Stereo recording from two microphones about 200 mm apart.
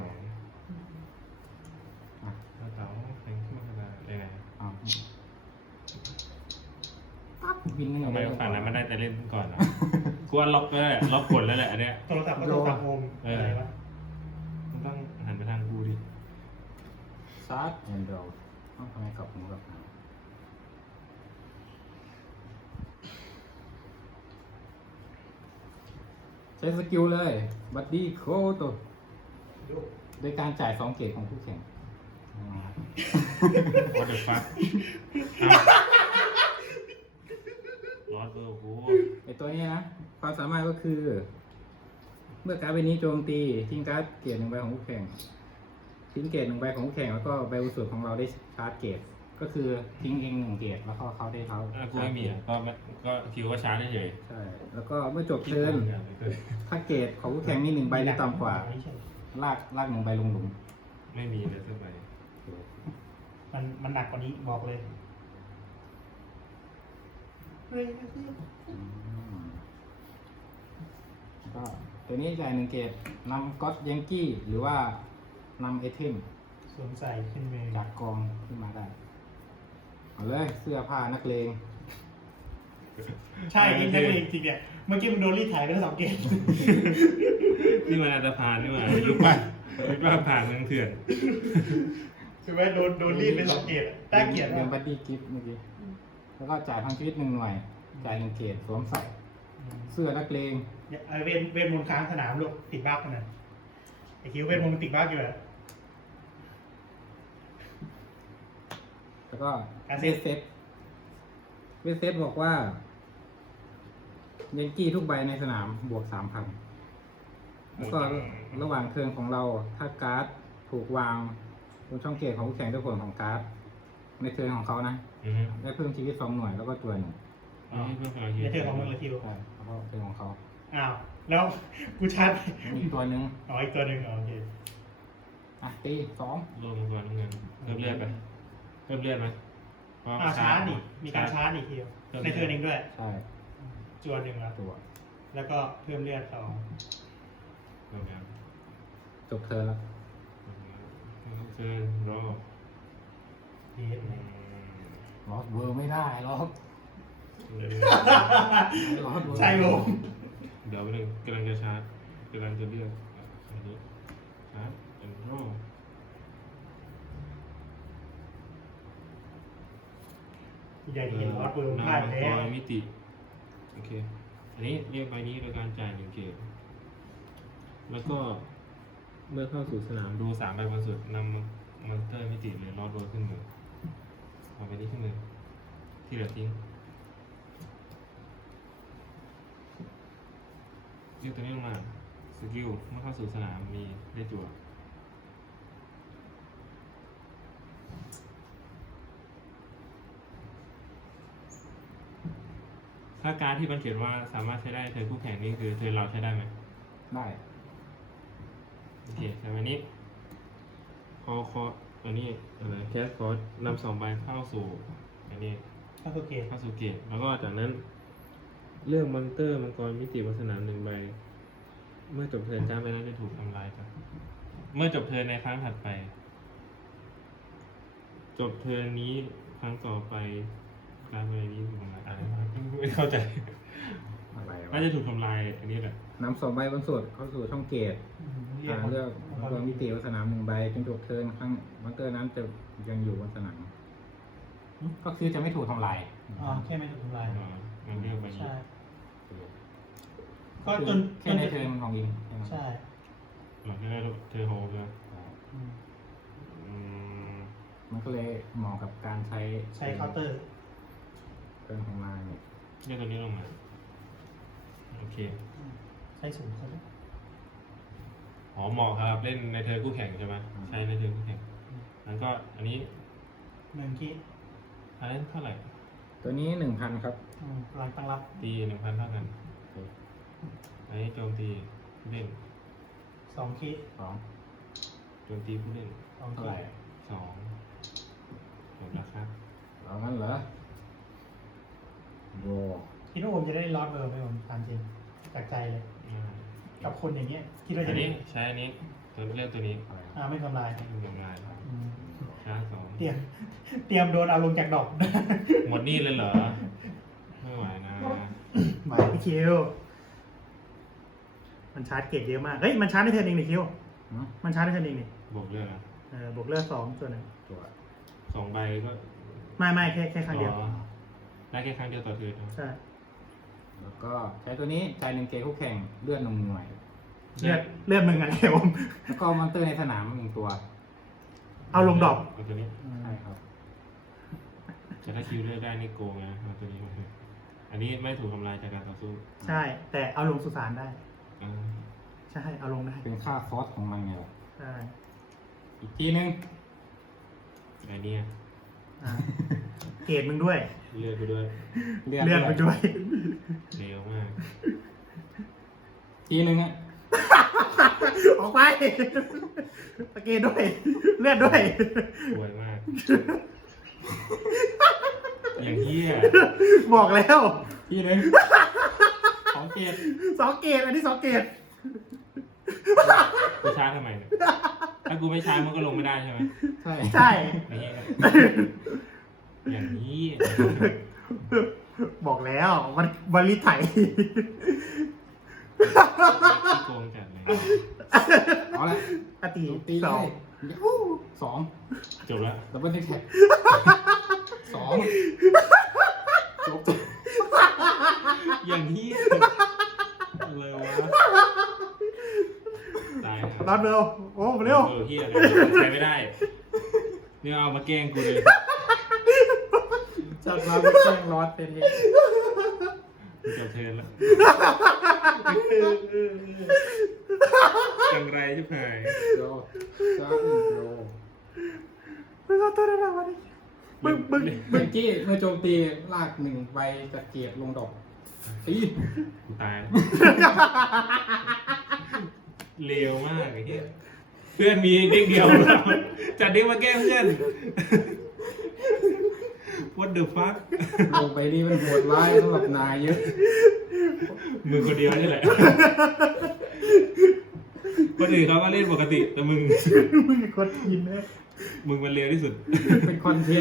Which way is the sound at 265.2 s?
35° right (ahead or behind).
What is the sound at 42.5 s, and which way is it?
Speech, 15° left (ahead or behind).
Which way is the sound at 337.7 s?
35° right (ahead or behind).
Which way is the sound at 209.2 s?
35° right (ahead or behind).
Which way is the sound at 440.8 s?
35° right (ahead or behind).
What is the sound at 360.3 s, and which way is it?
Speech, 10° right (ahead or behind).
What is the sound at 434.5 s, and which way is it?
A man's voice, 35° right (ahead or behind).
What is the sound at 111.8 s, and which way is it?
Speech, 15° left (ahead or behind).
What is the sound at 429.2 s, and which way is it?
Laughter, 10° right (ahead or behind).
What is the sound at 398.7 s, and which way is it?
Speech, 30° right (ahead or behind).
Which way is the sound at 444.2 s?
40° right (ahead or behind).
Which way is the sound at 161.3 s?
35° right (ahead or behind).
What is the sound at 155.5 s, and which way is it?
A man's voice, 20° left (ahead or behind).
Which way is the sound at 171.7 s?
35° right (ahead or behind).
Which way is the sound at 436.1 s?
35° right (ahead or behind).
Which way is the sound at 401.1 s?
10° right (ahead or behind).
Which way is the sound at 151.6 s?
40° right (ahead or behind).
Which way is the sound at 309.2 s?
10° right (ahead or behind).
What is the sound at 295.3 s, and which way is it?
Speech, 25° right (ahead or behind).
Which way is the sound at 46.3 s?
15° left (ahead or behind).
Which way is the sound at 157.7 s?
30° right (ahead or behind).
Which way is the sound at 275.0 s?
35° right (ahead or behind).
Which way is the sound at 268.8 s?
40° right (ahead or behind).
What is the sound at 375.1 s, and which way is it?
Speech, 35° right (ahead or behind).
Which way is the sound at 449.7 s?
15° right (ahead or behind).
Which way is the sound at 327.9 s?
10° right (ahead or behind).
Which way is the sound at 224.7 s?
35° right (ahead or behind).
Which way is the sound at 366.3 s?
10° right (ahead or behind).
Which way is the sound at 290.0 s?
20° left (ahead or behind).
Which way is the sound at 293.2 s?
25° right (ahead or behind).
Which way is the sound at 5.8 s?
15° right (ahead or behind).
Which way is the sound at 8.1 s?
40° right (ahead or behind).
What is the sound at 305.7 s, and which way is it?
Speech, 40° right (ahead or behind).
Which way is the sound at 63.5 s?
30° right (ahead or behind).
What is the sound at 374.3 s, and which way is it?
Speech, 15° right (ahead or behind).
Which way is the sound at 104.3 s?
35° right (ahead or behind).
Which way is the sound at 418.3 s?
45° right (ahead or behind).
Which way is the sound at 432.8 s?
40° right (ahead or behind).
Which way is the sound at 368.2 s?
5° right (ahead or behind).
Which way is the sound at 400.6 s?
35° right (ahead or behind).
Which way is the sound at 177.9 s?
30° right (ahead or behind).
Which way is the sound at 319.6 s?
10° right (ahead or behind).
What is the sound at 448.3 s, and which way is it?
A man's voice, 35° right (ahead or behind).